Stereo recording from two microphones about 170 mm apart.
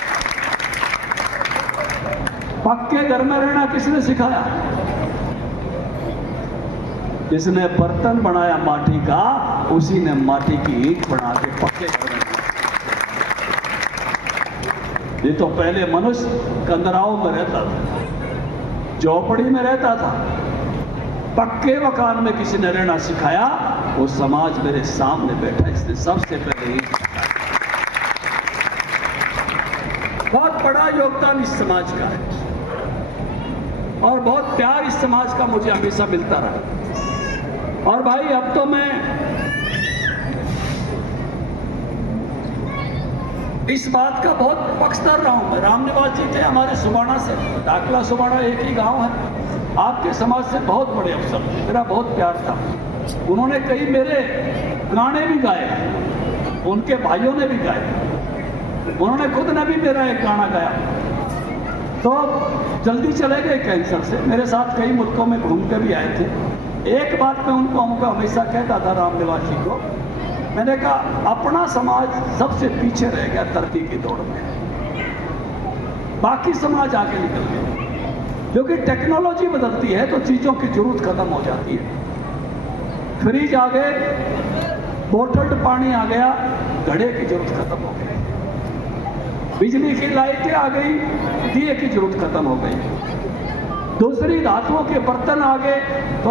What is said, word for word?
पक्के घर में रहना किसने सिखाया? जिसने बर्तन बनाया माटी का, उसी ने माटी की ईंट बना के पक्के घर में। ये तो पहले मनुष्य कंदराओं में रहता था, झोपड़ी में रहता था, पक्के मकान में किसी ने रहना सिखाया। वो समाज मेरे सामने बैठा, इसने सबसे पहले ईंट सिखाया। बहुत बड़ा योगदान इस समाज का है और बहुत प्यार इस समाज का मुझे हमेशा मिलता रहा। और भाई अब तो मैं इस बात का बहुत पक्षधर रहा हूं। मैं रामनिवास जी थे हमारे सुबाना से, डाकला सुबाना एक ही गांव है। आपके समाज से बहुत बड़े अफसर थे, मेरा बहुत प्यार था। उन्होंने कई मेरे गाने भी गाए, उनके भाइयों ने भी गाए, उन्होंने खुद ने भी मेरा एक गाना गाया। तो जल्दी चले गए कैंसर से, मेरे साथ कई मुल्कों में घूम के भी आए थे। एक बात मैं उनको उनको हमेशा कहता था रामनिवास जी को, मैंने कहा अपना समाज सबसे पीछे रह गया तरक्की की दौड़ में, बाकी समाज आगे निकल गए। क्योंकि टेक्नोलॉजी बदलती है तो चीज़ों की जरूरत खत्म हो जाती है। फ्रिज आ गए, बोतल्ड पानी आ गया, घड़े की जरूरत खत्म हो गई। बिजली की लाइटें आ गई, दिए की जरूरत खत्म हो गई। दूसरी धातुओं के बर्तन आ गए तो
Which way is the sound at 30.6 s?
85° right.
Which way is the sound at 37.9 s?
90° right.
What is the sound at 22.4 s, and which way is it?
Speech, 20° right (ahead or behind).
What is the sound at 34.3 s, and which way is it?
A man's voice, 90° right.